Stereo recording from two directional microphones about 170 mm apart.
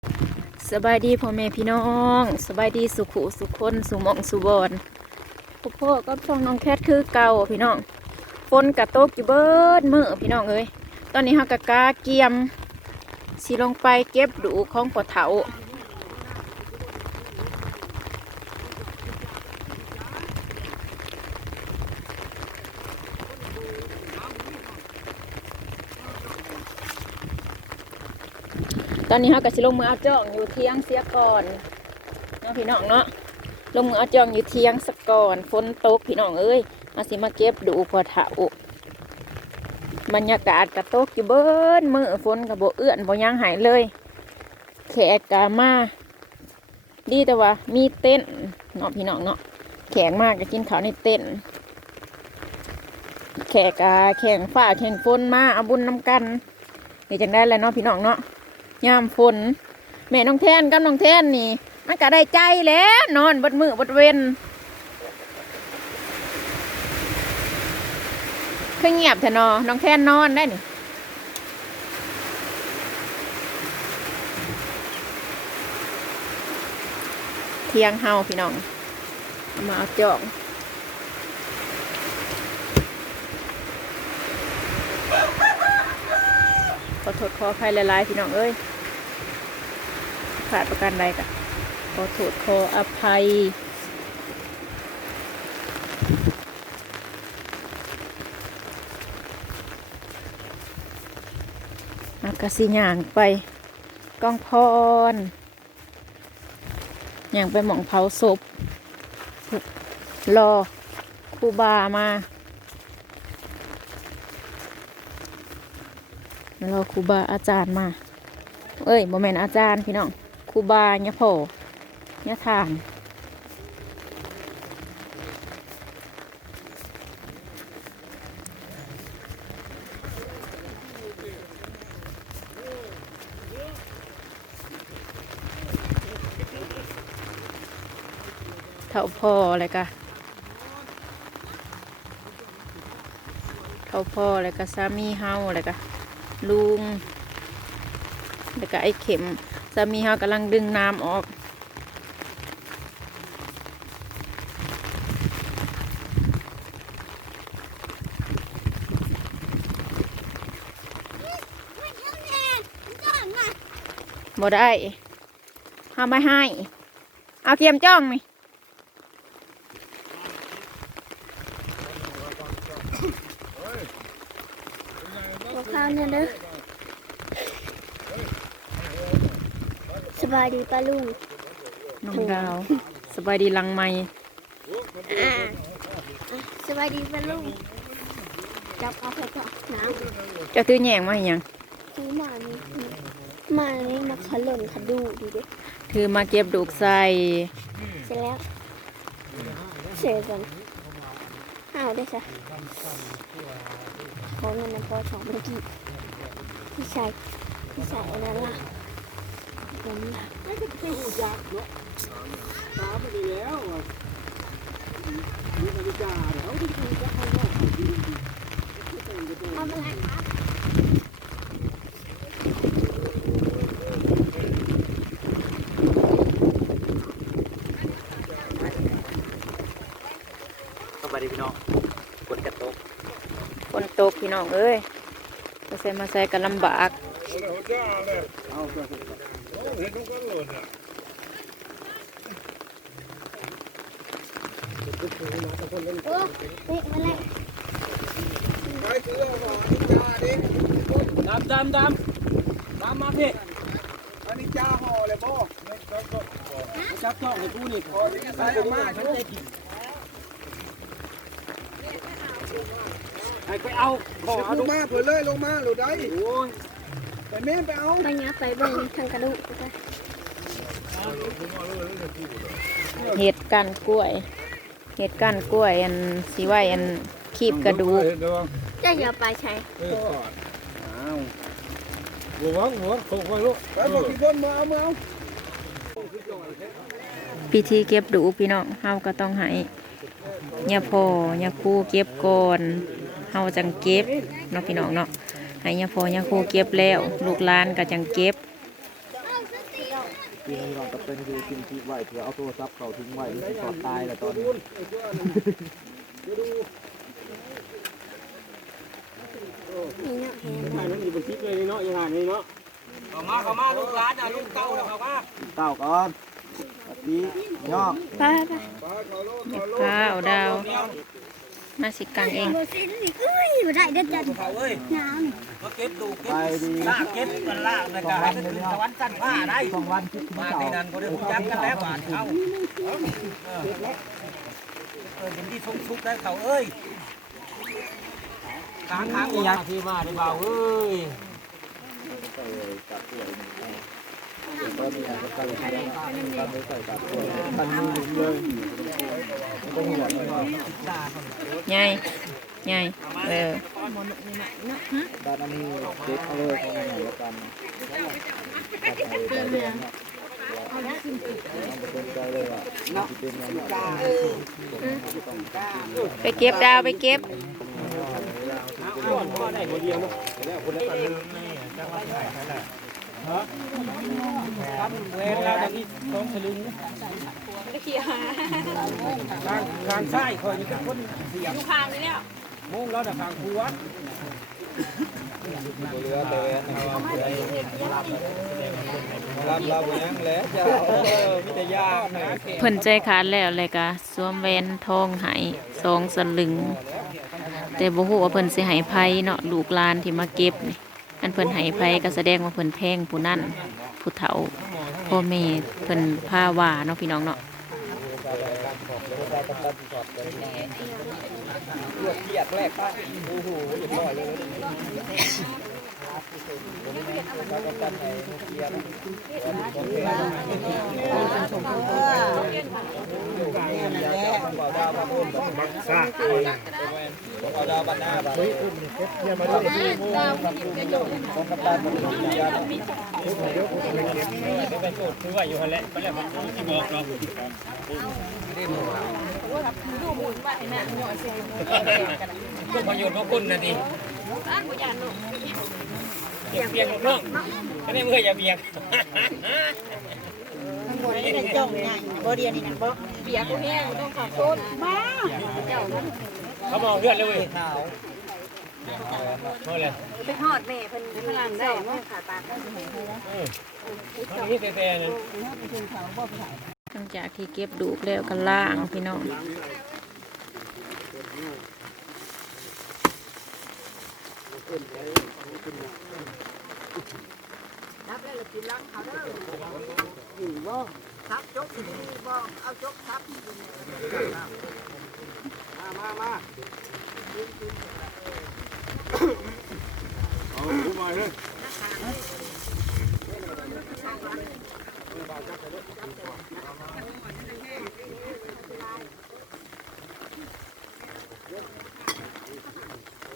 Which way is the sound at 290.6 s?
5° left (ahead or behind).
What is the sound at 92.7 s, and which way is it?
Speech, 30° left (ahead or behind).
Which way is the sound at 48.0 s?
30° left (ahead or behind).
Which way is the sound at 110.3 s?
15° left (ahead or behind).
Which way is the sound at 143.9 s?
5° right (ahead or behind).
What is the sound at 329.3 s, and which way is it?
Speech, 5° left (ahead or behind).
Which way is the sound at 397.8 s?
Centre (ahead or behind).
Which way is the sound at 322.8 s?
90° right.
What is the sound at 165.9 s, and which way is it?
Speech, 10° left (ahead or behind).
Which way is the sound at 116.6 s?
25° left (ahead or behind).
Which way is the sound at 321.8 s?
5° left (ahead or behind).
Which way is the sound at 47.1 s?
25° left (ahead or behind).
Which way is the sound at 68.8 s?
Centre (ahead or behind).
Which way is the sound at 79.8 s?
20° left (ahead or behind).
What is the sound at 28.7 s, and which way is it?
Speech, 25° left (ahead or behind).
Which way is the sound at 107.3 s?
25° left (ahead or behind).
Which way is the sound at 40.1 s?
25° left (ahead or behind).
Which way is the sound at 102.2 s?
15° left (ahead or behind).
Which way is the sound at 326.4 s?
5° left (ahead or behind).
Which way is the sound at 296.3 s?
Centre (ahead or behind).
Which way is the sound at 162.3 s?
40° right (ahead or behind).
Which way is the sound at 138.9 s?
5° left (ahead or behind).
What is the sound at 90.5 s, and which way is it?
Speech, 5° right (ahead or behind).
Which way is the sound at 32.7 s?
45° left (ahead or behind).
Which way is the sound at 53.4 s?
25° left (ahead or behind).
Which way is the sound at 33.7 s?
35° left (ahead or behind).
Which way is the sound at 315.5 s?
Centre (ahead or behind).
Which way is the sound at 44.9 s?
20° left (ahead or behind).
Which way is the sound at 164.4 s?
Centre (ahead or behind).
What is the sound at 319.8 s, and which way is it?
Speech, 5° left (ahead or behind).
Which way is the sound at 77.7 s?
5° left (ahead or behind).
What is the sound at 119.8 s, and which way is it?
Speech, 20° left (ahead or behind).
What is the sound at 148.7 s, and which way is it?
Speech, centre (ahead or behind).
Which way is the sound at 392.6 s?
5° left (ahead or behind).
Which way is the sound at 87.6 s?
5° left (ahead or behind).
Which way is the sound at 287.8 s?
20° left (ahead or behind).